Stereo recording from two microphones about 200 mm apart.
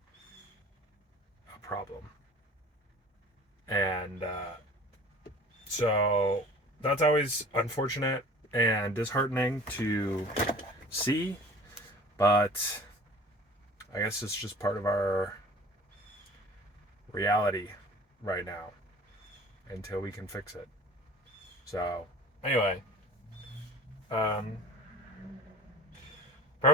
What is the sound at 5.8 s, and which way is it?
Speech, 30° left (ahead or behind).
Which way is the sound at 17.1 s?
20° left (ahead or behind).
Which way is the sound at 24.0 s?
25° left (ahead or behind).